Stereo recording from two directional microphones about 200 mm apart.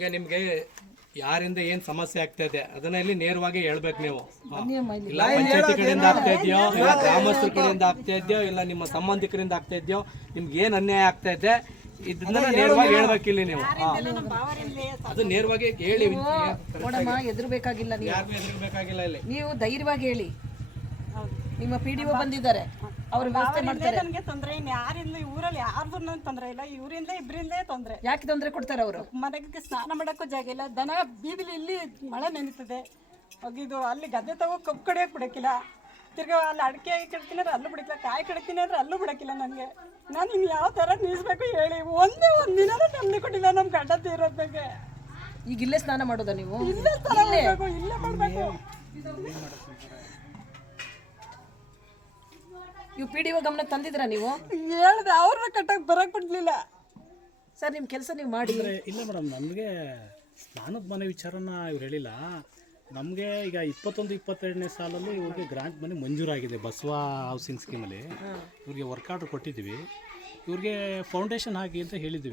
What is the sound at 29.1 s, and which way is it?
A woman's voice, 10° right (ahead or behind).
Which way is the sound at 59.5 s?
45° left (ahead or behind).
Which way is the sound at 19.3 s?
5° left (ahead or behind).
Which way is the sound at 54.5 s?
15° right (ahead or behind).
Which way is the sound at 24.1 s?
10° right (ahead or behind).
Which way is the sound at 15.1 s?
45° left (ahead or behind).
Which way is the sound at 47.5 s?
10° right (ahead or behind).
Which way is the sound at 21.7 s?
5° left (ahead or behind).